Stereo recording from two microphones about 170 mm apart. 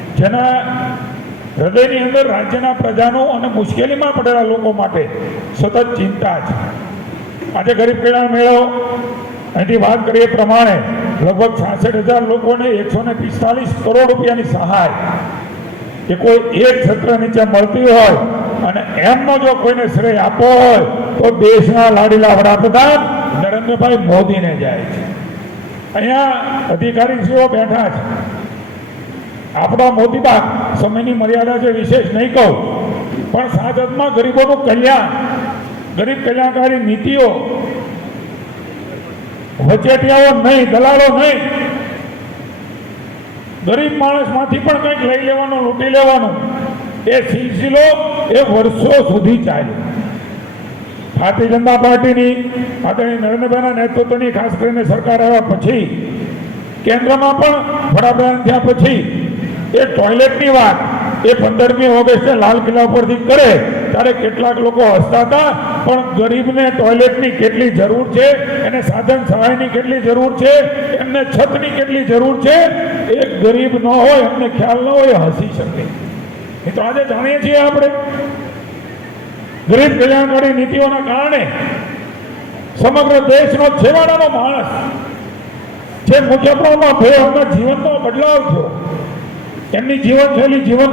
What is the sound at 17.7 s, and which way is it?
A man's voice, 40° left (ahead or behind).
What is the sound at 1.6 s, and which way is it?
A man's voice, 45° left (ahead or behind).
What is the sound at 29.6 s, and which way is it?
A man's voice, 45° left (ahead or behind).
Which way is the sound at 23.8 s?
40° left (ahead or behind).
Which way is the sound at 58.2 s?
40° left (ahead or behind).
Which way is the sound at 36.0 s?
50° left (ahead or behind).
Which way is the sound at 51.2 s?
40° left (ahead or behind).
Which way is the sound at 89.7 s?
40° left (ahead or behind).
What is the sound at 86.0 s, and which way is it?
A man's voice, 45° left (ahead or behind).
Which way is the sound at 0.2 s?
40° left (ahead or behind).